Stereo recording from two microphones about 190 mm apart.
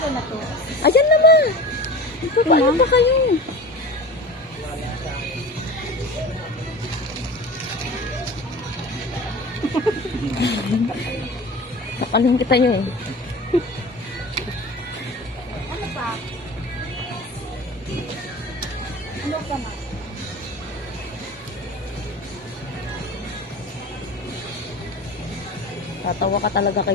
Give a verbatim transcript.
Ayan naman. Paano pa kayo? Papaling kita nyo eh. Ano pa? Ano ka na? Tatawa ka talaga kay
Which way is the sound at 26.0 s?
50° left (ahead or behind).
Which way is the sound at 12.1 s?
60° left (ahead or behind).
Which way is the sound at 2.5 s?
60° left (ahead or behind).